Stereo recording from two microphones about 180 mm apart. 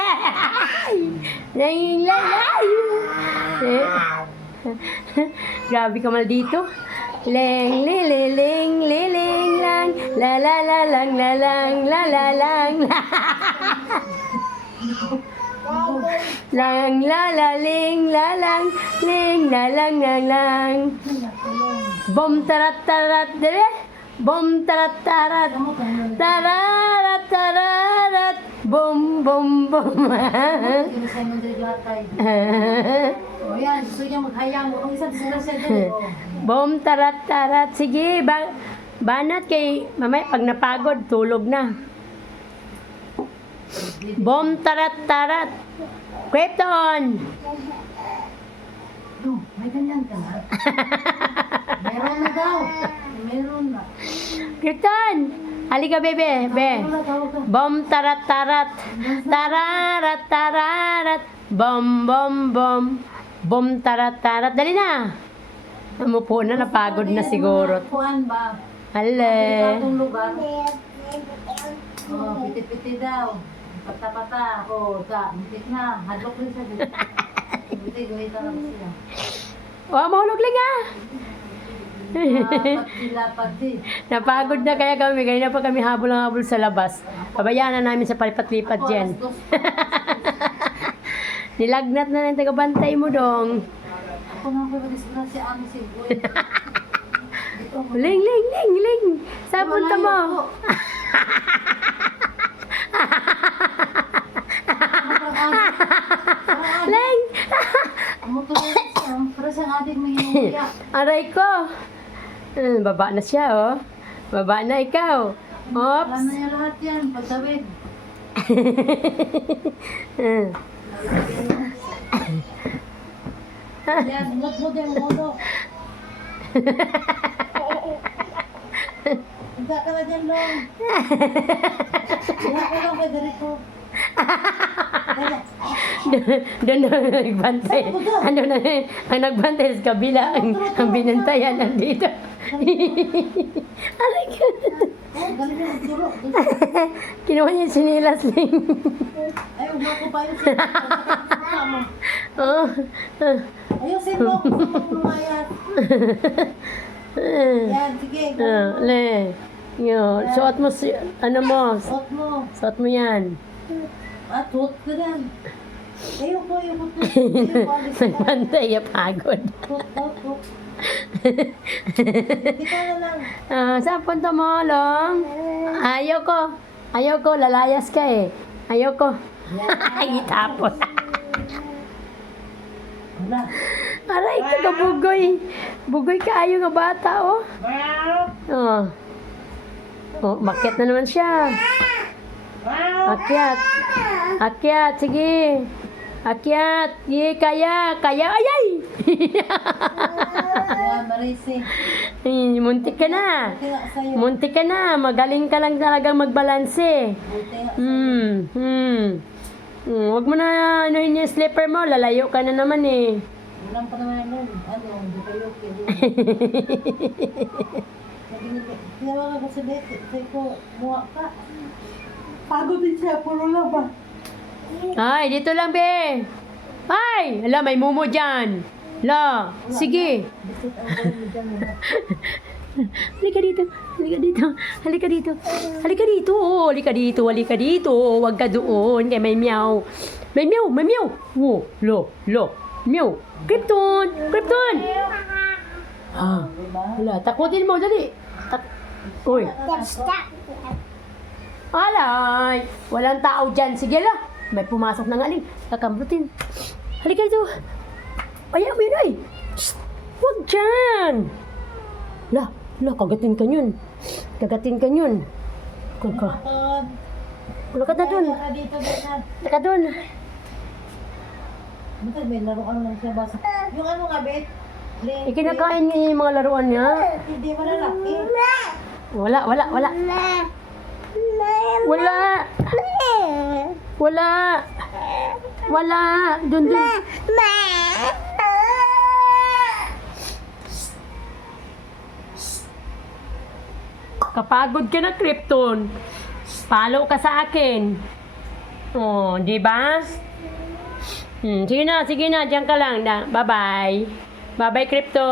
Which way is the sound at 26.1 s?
15° left (ahead or behind).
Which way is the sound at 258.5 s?
15° right (ahead or behind).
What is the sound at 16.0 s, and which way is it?
Speech, 15° left (ahead or behind).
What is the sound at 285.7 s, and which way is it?
Child singing, 5° right (ahead or behind).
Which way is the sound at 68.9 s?
5° left (ahead or behind).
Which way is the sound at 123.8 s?
10° left (ahead or behind).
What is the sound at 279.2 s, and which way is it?
A woman's voice, 5° right (ahead or behind).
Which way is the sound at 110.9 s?
15° left (ahead or behind).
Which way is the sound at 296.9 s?
10° left (ahead or behind).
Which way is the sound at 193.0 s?
10° left (ahead or behind).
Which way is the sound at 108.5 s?
20° left (ahead or behind).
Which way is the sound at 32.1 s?
15° left (ahead or behind).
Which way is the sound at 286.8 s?
35° left (ahead or behind).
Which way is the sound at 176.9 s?
20° left (ahead or behind).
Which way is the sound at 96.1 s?
5° left (ahead or behind).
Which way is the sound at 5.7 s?
10° left (ahead or behind).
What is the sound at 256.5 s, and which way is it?
Speech, 30° right (ahead or behind).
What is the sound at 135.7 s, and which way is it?
A woman's voice, 10° left (ahead or behind).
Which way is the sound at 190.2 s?
5° left (ahead or behind).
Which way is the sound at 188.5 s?
10° left (ahead or behind).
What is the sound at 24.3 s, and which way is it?
A woman's voice, 10° left (ahead or behind).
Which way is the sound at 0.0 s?
15° left (ahead or behind).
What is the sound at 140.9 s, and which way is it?
A woman's voice, 10° left (ahead or behind).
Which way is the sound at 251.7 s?
15° left (ahead or behind).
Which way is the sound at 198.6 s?
10° right (ahead or behind).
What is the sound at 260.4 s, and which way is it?
A woman's voice, 10° right (ahead or behind).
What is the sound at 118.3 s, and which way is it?
A woman's voice, 5° left (ahead or behind).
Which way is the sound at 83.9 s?
5° left (ahead or behind).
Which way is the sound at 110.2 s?
15° left (ahead or behind).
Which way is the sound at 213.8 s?
15° right (ahead or behind).